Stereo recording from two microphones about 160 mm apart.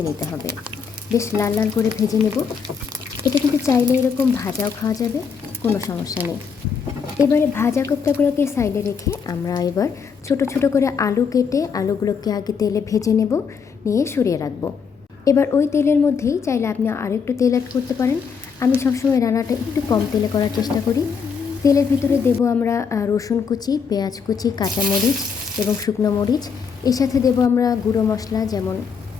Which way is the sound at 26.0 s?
25° left (ahead or behind).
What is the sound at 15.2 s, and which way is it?
A woman's voice, 20° left (ahead or behind).